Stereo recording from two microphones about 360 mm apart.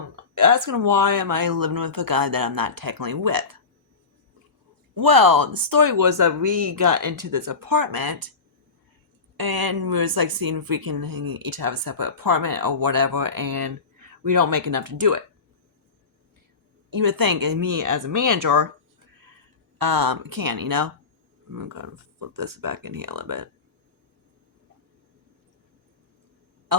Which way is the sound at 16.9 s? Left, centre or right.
Right.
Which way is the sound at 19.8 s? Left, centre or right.
Right.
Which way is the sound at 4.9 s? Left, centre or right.
Right.